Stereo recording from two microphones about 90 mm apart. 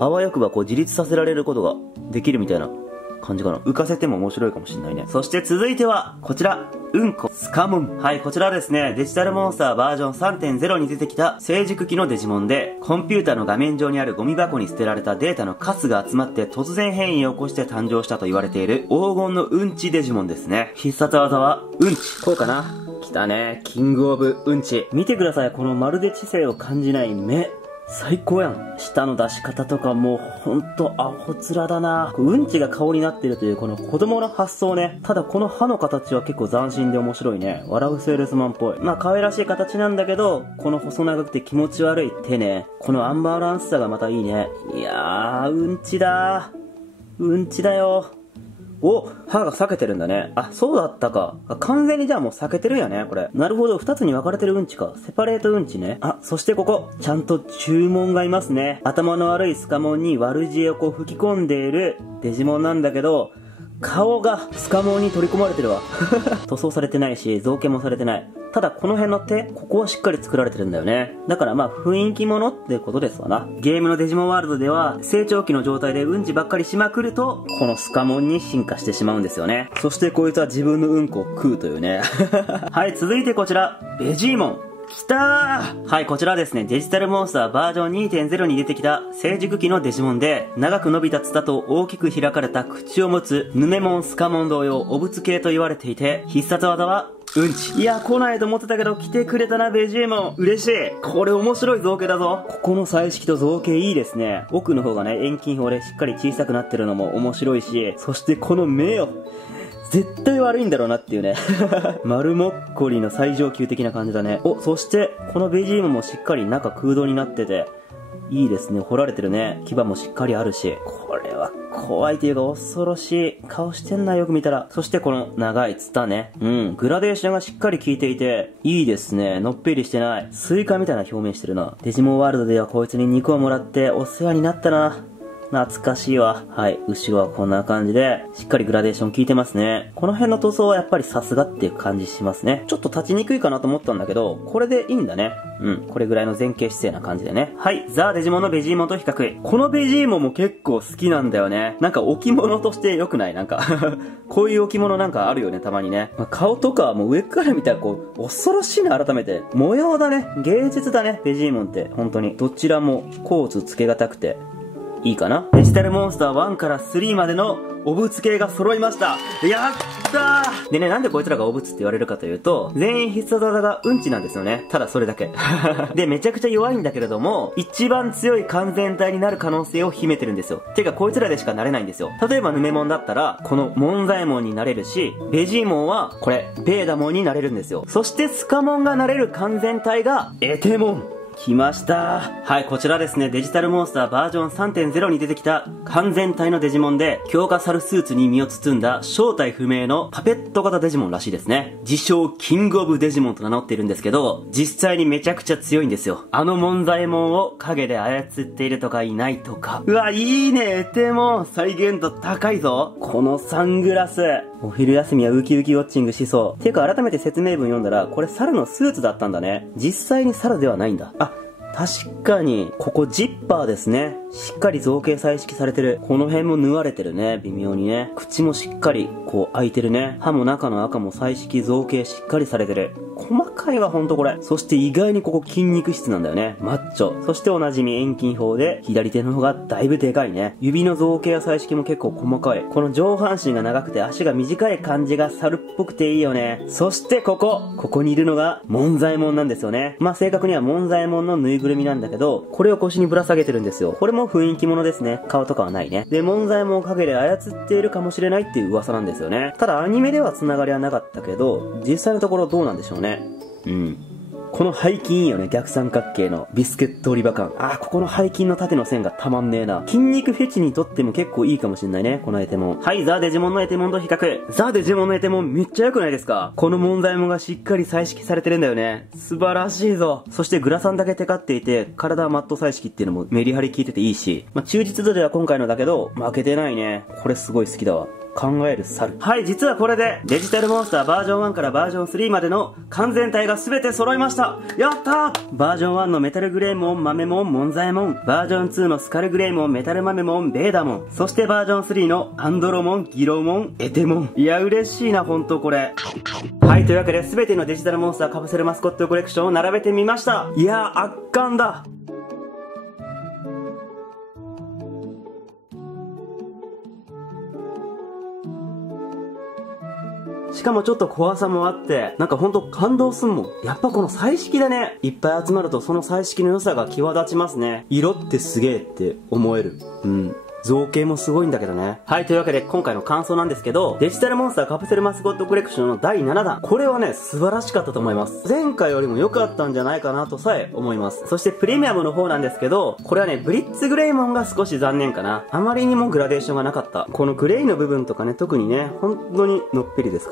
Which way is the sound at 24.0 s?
45° left (ahead or behind).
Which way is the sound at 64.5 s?
Centre (ahead or behind).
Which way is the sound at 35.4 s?
30° left (ahead or behind).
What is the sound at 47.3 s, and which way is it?
Speech, 30° left (ahead or behind).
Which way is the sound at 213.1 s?
30° left (ahead or behind).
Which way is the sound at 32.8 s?
80° left.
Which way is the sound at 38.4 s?
30° left (ahead or behind).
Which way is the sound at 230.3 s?
35° left (ahead or behind).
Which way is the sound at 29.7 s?
30° left (ahead or behind).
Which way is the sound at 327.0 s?
45° left (ahead or behind).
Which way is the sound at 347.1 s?
45° left (ahead or behind).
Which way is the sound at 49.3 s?
20° left (ahead or behind).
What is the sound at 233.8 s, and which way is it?
Speech, 25° left (ahead or behind).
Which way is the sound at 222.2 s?
10° left (ahead or behind).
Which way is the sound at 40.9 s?
30° left (ahead or behind).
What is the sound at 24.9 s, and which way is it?
Speech, 90° left.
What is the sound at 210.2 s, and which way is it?
Music, 15° left (ahead or behind).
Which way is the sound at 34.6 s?
90° left.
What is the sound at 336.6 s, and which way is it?
Speech, 25° left (ahead or behind).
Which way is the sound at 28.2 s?
15° left (ahead or behind).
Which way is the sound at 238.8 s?
20° left (ahead or behind).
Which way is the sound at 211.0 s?
5° left (ahead or behind).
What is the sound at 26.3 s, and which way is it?
Speech, 50° left (ahead or behind).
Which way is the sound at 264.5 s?
25° left (ahead or behind).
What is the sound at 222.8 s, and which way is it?
Speech, 35° left (ahead or behind).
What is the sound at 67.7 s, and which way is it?
Speech, 30° left (ahead or behind).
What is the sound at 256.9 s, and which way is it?
Speech, 20° left (ahead or behind).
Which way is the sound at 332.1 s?
15° left (ahead or behind).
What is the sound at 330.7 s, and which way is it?
Speech, 60° left (ahead or behind).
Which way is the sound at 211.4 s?
15° left (ahead or behind).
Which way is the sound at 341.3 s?
20° left (ahead or behind).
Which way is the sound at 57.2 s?
30° left (ahead or behind).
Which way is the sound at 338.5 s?
50° left (ahead or behind).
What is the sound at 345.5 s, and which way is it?
Speech, 30° left (ahead or behind).